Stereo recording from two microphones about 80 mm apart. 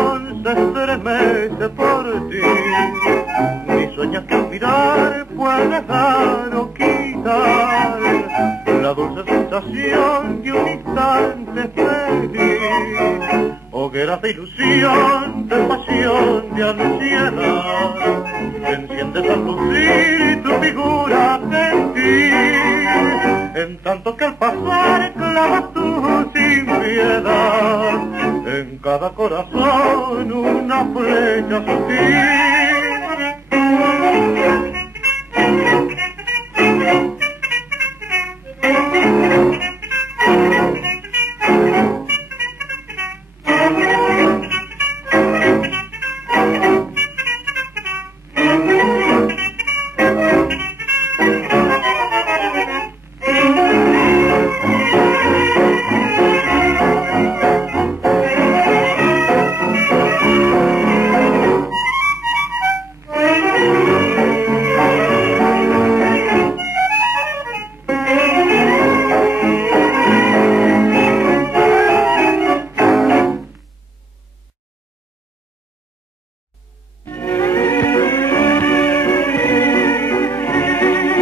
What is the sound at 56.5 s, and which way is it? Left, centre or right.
Music, right.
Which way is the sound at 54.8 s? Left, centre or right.
Centre.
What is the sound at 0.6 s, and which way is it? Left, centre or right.
Music, centre.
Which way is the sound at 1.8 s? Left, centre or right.
Right.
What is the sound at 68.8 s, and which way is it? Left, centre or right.
Music, right.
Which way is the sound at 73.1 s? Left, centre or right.
Centre.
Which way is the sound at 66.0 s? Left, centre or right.
Right.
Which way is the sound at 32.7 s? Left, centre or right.
Centre.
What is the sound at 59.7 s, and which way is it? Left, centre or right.
Music, right.